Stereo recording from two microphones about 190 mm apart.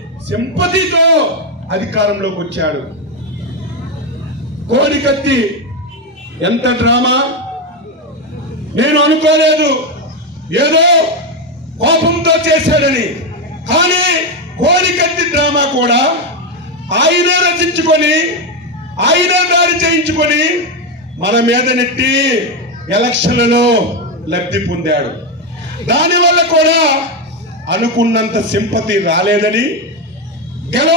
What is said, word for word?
సింపతితో అధికారంలోకి వచ్చాడు. కోడికత్తి ఎంత డ్రామా! నేను అనుకోలేదు ఏదో కోపంతో చేశాడని, కానీ కోడికత్తి డ్రామా కూడా ఆయనే రచించుకొని ఆయనే దాడి చేయించుకొని మన మీద నెట్టి ఎలక్షన్లలో లబ్ధి పొందాడు. దానివల్ల కూడా అనుకున్నంత సింపతి రాలేదని గెలవ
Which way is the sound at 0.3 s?
70° right (ahead or behind).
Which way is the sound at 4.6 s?
70° right (ahead or behind).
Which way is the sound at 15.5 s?
70° right (ahead or behind).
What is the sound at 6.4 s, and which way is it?
A man's voice, 70° right (ahead or behind).